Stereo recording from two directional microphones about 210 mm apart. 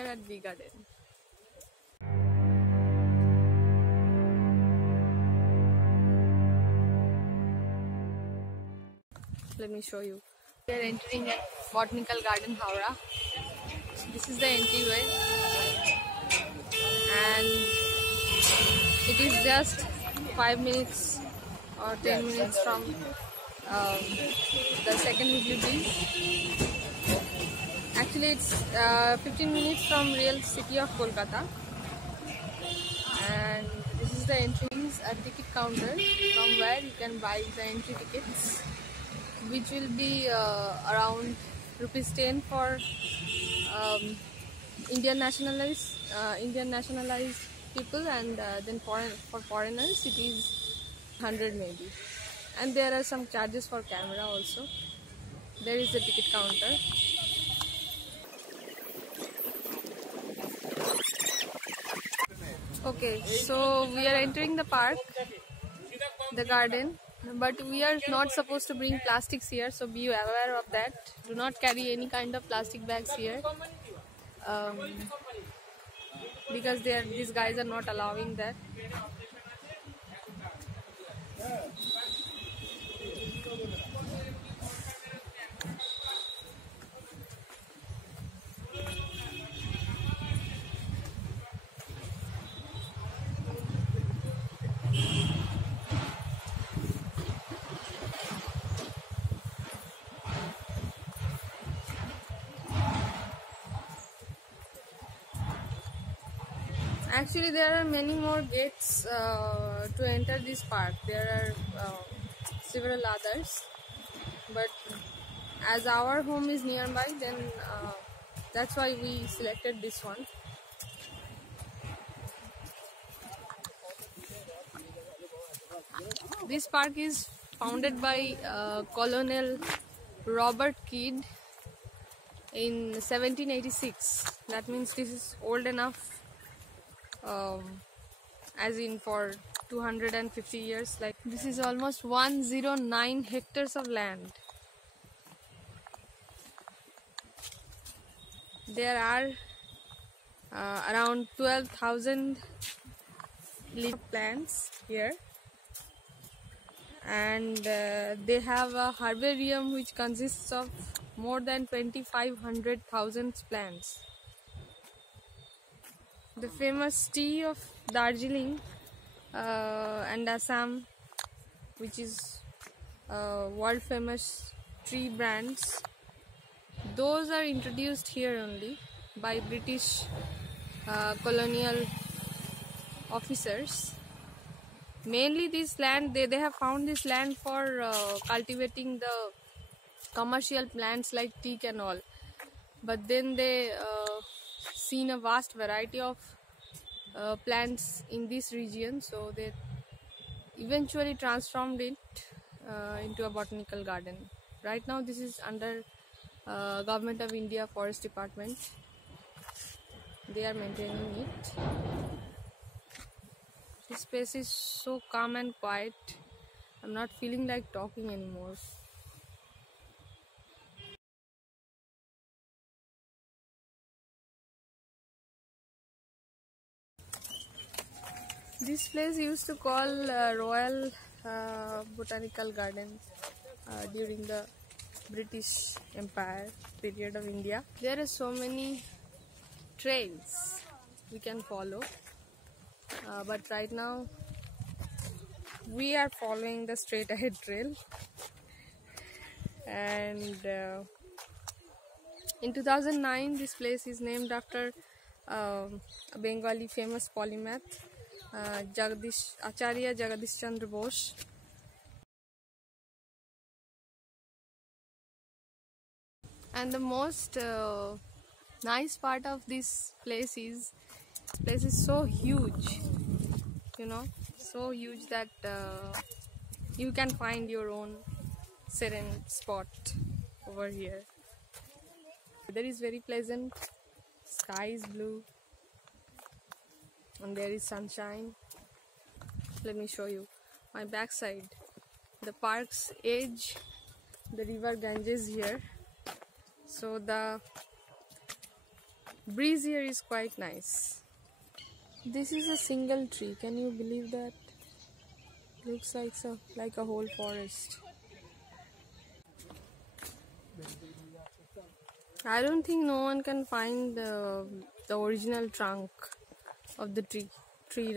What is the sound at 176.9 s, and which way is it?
Speech, 5° right (ahead or behind).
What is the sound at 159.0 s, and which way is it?
Speech, 10° right (ahead or behind).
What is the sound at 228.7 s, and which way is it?
Speech, 10° left (ahead or behind).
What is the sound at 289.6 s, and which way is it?
Speech, 5° left (ahead or behind).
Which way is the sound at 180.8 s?
5° right (ahead or behind).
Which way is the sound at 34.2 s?
15° right (ahead or behind).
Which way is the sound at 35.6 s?
10° right (ahead or behind).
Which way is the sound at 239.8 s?
5° left (ahead or behind).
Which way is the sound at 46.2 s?
15° right (ahead or behind).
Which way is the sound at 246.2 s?
10° left (ahead or behind).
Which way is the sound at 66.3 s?
10° left (ahead or behind).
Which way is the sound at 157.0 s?
10° right (ahead or behind).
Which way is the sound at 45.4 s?
15° right (ahead or behind).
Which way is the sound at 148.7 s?
5° right (ahead or behind).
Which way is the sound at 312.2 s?
10° left (ahead or behind).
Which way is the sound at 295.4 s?
10° left (ahead or behind).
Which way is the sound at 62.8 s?
10° left (ahead or behind).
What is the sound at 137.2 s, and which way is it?
Speech, 5° right (ahead or behind).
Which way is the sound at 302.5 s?
20° right (ahead or behind).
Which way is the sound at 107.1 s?
15° left (ahead or behind).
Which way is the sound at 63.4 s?
10° left (ahead or behind).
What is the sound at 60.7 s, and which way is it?
Rodents, 5° right (ahead or behind).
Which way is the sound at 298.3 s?
Centre (ahead or behind).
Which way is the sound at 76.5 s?
10° left (ahead or behind).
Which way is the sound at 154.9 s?
10° right (ahead or behind).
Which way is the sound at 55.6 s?
10° right (ahead or behind).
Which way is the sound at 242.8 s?
Centre (ahead or behind).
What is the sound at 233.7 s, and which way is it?
Speech, 15° left (ahead or behind).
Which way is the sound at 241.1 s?
5° left (ahead or behind).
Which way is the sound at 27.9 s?
10° right (ahead or behind).